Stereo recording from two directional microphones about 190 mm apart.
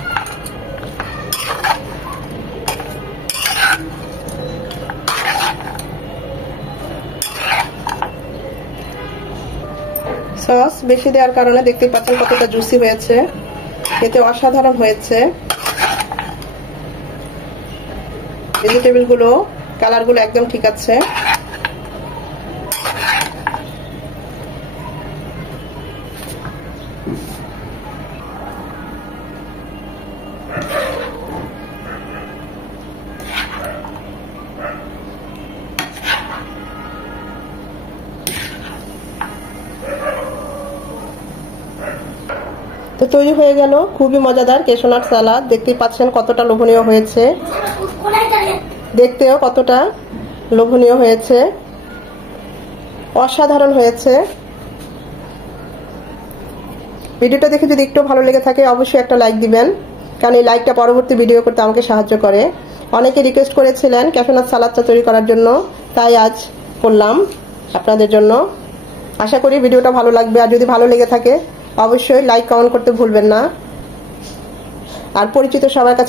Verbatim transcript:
Sauce বেশি দেওয়ার কারণে দেখতে পাচ্ছেন কতটা জুসি হয়েছে, এতে অসাধারণ হয়েছে। ভেজিটেবল গুলো কালার গুলো একদম ঠিক আছে। তো তৈরি হয়ে গেল খুবই মজাদার ক্যাশনাট সালাদ। দেখতেই পাচ্ছেন কতটা লোভনীয় হয়েছে, দেখতেও কতটা লোভনীয় হয়েছে, অসাধারণ হয়েছে। ভিডিওটা দেখে যদি একটু ভালো লেগে থাকে অবশ্যই একটা লাইক দিবেন, কারণ এই লাইকটা পরবর্তী ভিডিও করতে আমাকে সাহায্য করে। অনেকে রিকোয়েস্ট করেছিলেন ক্যাশনাট সালাদটা তৈরি করার জন্য, তাই আজ করলাম আপনাদের জন্য। আশা করি ভিডিওটা ভালো লাগবে, আর যদি ভালো লেগে থাকে অবশ্যই লাইক কমেন্ট করতে ভুলবেন না। আর পরিচিত সবার কাছে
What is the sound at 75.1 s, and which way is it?
A woman's voice, 20° left (ahead or behind).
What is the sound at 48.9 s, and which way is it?
A woman's voice, 25° left (ahead or behind).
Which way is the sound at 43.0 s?
30° left (ahead or behind).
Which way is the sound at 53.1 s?
25° left (ahead or behind).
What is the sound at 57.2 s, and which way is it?
A woman's voice, 20° left (ahead or behind).